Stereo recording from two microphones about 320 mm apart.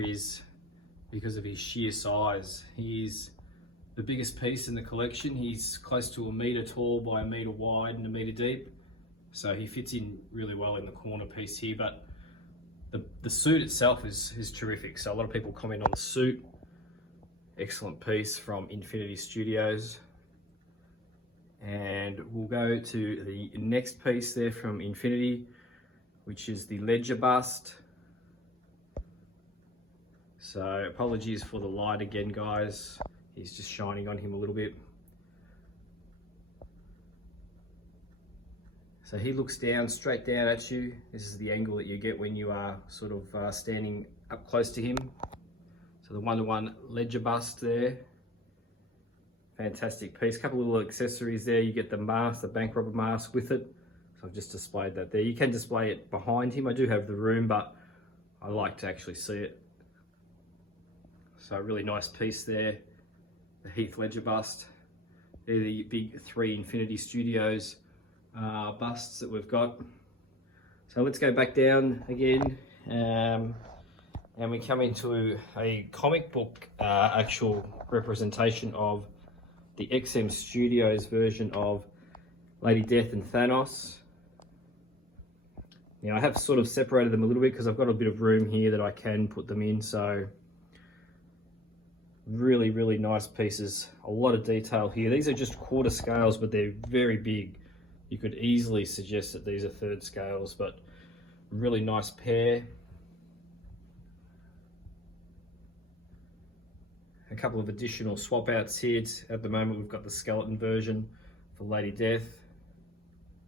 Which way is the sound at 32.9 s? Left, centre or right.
Centre.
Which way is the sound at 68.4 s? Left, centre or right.
Centre.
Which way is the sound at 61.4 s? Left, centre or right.
Centre.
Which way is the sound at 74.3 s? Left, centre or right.
Centre.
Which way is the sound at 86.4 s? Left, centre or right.
Centre.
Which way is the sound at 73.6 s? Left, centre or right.
Centre.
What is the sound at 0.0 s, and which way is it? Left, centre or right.
Speech, centre.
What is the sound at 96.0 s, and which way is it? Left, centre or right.
Speech, centre.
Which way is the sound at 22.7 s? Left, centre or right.
Centre.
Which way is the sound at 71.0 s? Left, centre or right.
Centre.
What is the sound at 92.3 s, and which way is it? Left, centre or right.
Speech, centre.